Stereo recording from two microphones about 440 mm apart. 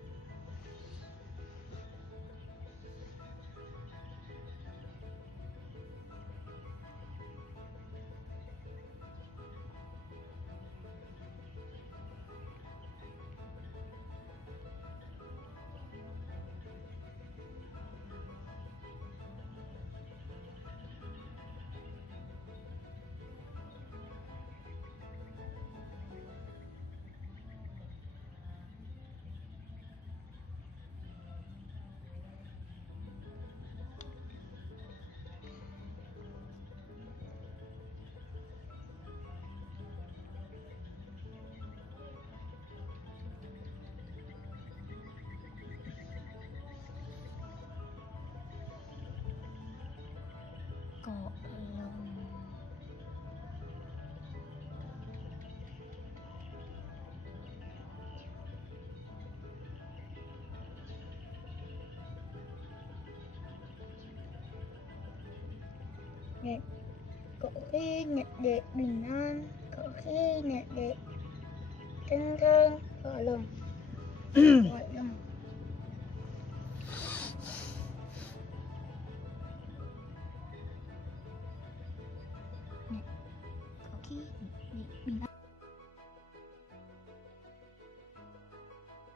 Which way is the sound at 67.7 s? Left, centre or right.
Centre.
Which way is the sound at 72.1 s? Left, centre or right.
Centre.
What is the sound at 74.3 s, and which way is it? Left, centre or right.
Speech, centre.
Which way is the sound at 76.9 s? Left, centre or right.
Centre.